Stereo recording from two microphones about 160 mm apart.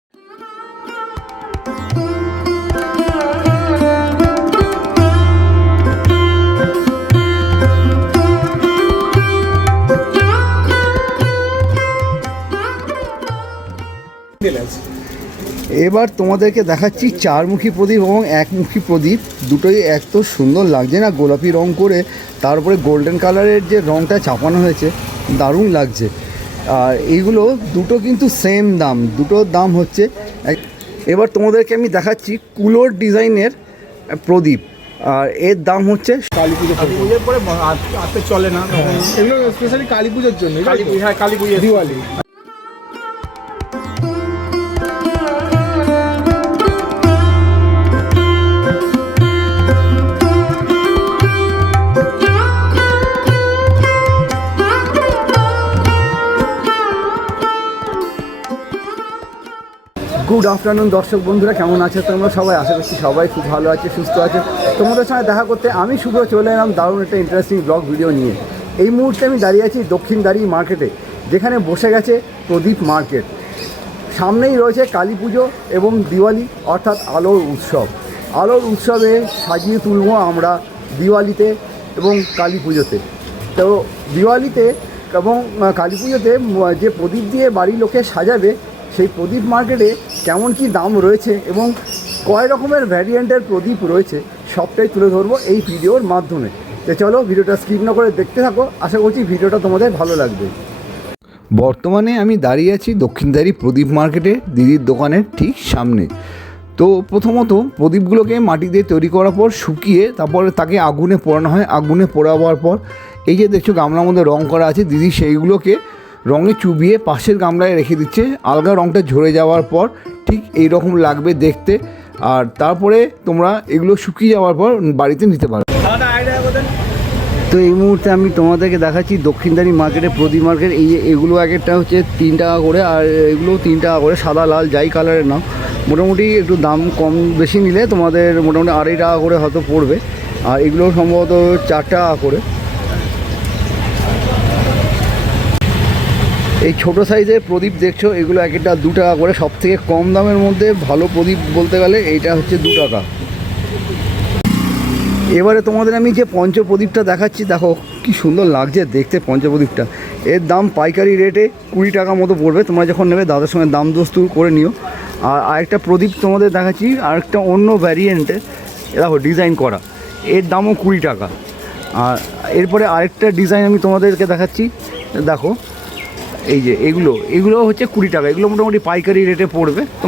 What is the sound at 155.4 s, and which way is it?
Speech, 15° right (ahead or behind).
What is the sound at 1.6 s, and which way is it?
Sitar, centre (ahead or behind).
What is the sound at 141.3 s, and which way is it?
Speech, 25° right (ahead or behind).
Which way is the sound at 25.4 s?
25° right (ahead or behind).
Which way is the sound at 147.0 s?
25° right (ahead or behind).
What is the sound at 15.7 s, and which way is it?
Speech, 20° right (ahead or behind).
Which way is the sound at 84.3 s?
20° right (ahead or behind).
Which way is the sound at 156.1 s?
20° right (ahead or behind).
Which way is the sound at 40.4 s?
70° left (ahead or behind).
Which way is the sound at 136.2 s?
20° right (ahead or behind).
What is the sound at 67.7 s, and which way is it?
Speech, 20° right (ahead or behind).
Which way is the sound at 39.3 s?
85° left.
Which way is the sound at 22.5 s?
25° right (ahead or behind).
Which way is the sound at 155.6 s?
Centre (ahead or behind).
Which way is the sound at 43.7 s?
Centre (ahead or behind).